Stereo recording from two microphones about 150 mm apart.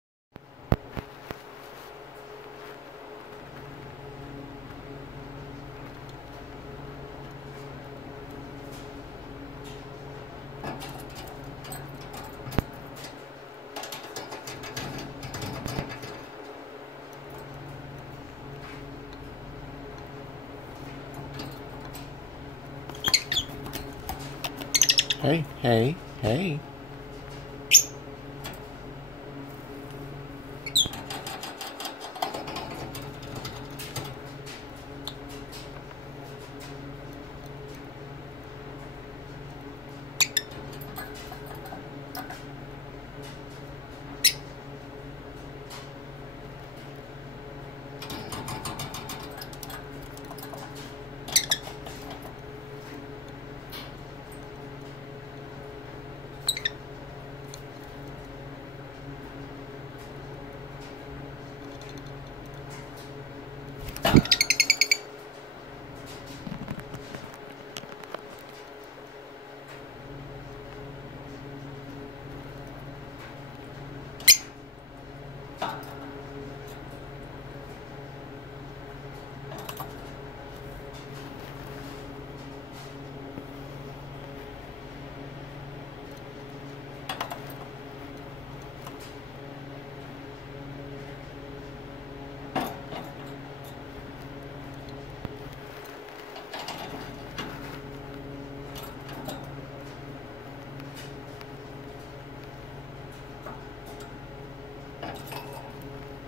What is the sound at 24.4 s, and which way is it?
Bird, 50° right (ahead or behind).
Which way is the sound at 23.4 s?
Centre (ahead or behind).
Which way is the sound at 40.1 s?
25° right (ahead or behind).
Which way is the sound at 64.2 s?
90° right.